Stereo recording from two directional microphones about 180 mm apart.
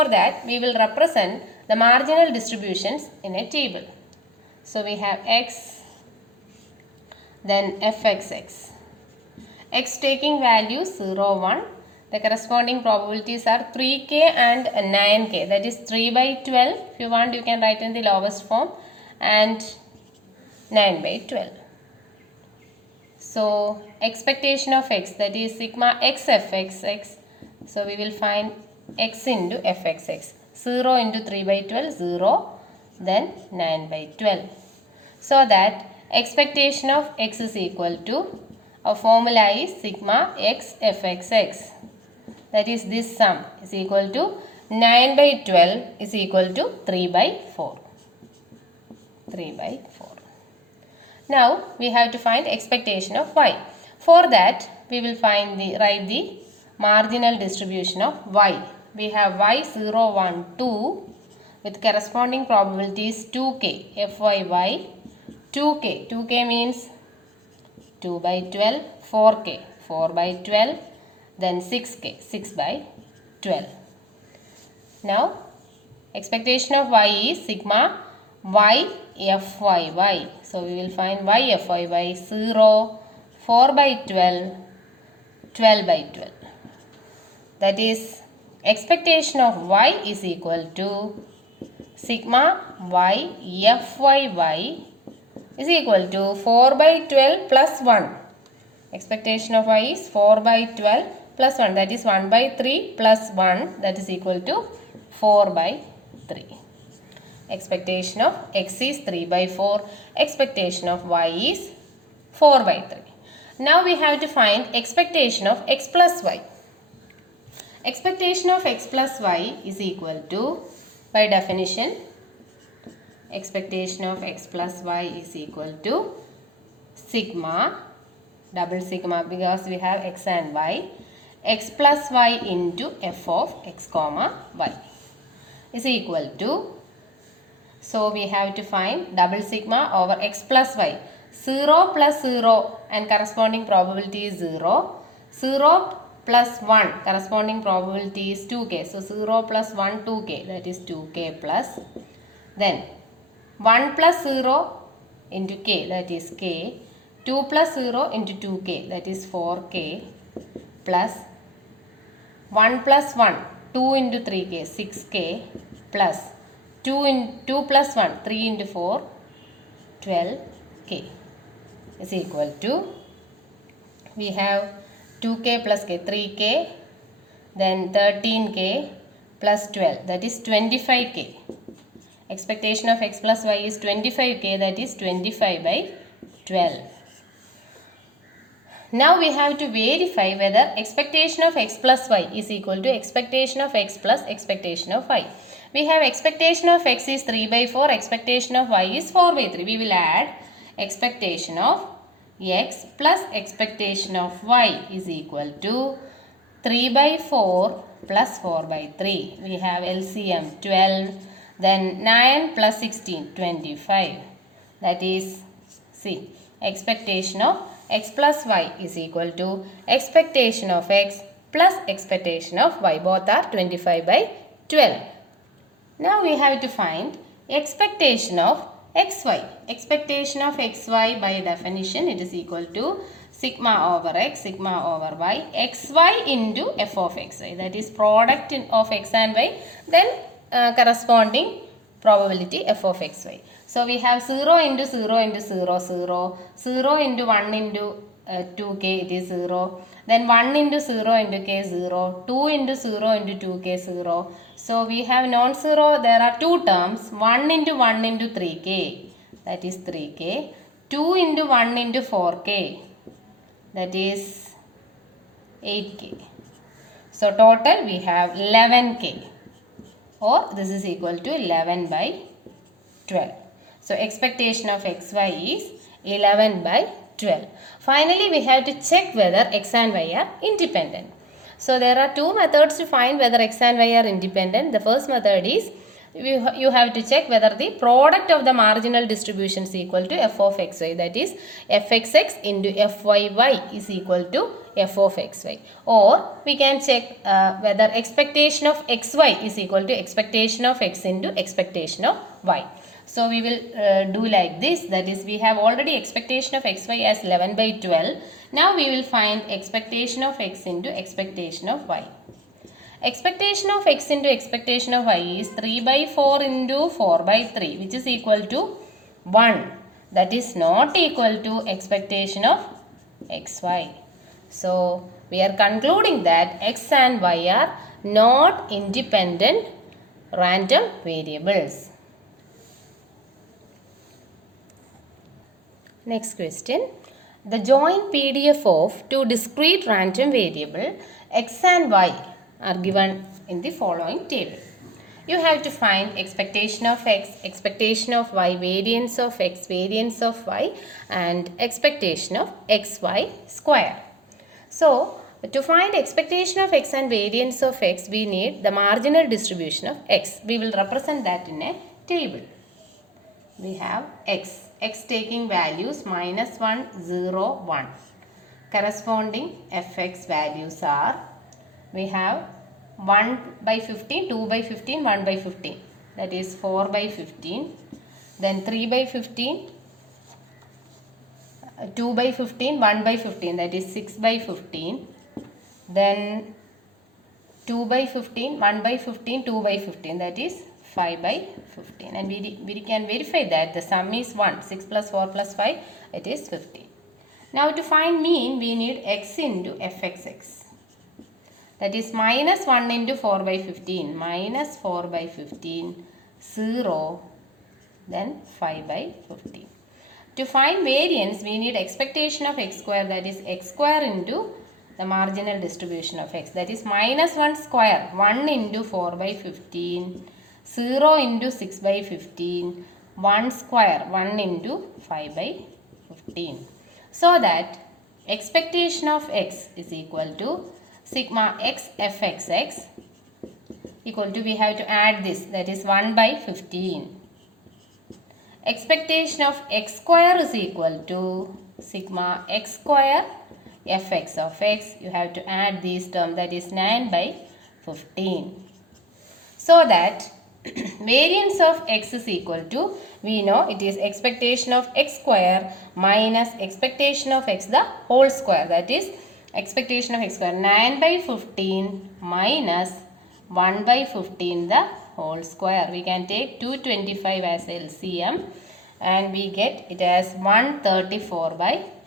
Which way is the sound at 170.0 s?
40° right (ahead or behind).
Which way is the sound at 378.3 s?
45° right (ahead or behind).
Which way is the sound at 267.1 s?
45° right (ahead or behind).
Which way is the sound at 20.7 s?
40° right (ahead or behind).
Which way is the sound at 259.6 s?
40° right (ahead or behind).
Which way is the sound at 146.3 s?
45° right (ahead or behind).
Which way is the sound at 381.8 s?
40° right (ahead or behind).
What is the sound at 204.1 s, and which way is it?
A woman's voice, 45° right (ahead or behind).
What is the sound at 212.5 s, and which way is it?
A woman's voice, 40° right (ahead or behind).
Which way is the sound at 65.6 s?
35° right (ahead or behind).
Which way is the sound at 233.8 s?
40° right (ahead or behind).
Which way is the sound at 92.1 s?
35° right (ahead or behind).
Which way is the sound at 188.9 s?
40° right (ahead or behind).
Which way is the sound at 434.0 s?
45° right (ahead or behind).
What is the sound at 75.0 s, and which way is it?
A woman's voice, 40° right (ahead or behind).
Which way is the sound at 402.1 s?
40° right (ahead or behind).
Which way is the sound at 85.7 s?
35° right (ahead or behind).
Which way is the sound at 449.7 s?
45° right (ahead or behind).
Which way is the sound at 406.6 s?
45° right (ahead or behind).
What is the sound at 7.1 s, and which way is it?
A woman's voice, 30° right (ahead or behind).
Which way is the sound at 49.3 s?
35° right (ahead or behind).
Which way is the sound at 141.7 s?
40° right (ahead or behind).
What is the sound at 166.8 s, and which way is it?
A woman's voice, 40° right (ahead or behind).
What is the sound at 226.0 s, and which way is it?
A woman's voice, 45° right (ahead or behind).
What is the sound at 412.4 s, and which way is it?
A woman's voice, 40° right (ahead or behind).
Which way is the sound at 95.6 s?
35° right (ahead or behind).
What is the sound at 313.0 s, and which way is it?
A woman's voice, 40° right (ahead or behind).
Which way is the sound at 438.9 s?
45° right (ahead or behind).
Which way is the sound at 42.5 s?
35° right (ahead or behind).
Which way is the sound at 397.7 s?
45° right (ahead or behind).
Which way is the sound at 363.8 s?
40° right (ahead or behind).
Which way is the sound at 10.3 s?
35° right (ahead or behind).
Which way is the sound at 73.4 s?
40° right (ahead or behind).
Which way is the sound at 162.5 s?
40° right (ahead or behind).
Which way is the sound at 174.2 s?
45° right (ahead or behind).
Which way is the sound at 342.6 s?
50° right (ahead or behind).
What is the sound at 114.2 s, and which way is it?
A woman's voice, 40° right (ahead or behind).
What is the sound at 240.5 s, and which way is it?
A woman's voice, 50° right (ahead or behind).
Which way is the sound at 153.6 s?
40° right (ahead or behind).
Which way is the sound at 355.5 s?
40° right (ahead or behind).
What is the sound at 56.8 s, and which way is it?
A woman's voice, 35° right (ahead or behind).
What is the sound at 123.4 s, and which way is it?
A woman's voice, 40° right (ahead or behind).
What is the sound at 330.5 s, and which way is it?
A woman's voice, 50° right (ahead or behind).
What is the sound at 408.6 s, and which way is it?
A woman's voice, 40° right (ahead or behind).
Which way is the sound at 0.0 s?
40° right (ahead or behind).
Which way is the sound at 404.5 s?
45° right (ahead or behind).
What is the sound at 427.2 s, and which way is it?
A woman's voice, 45° right (ahead or behind).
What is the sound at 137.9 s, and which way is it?
A woman's voice, 40° right (ahead or behind).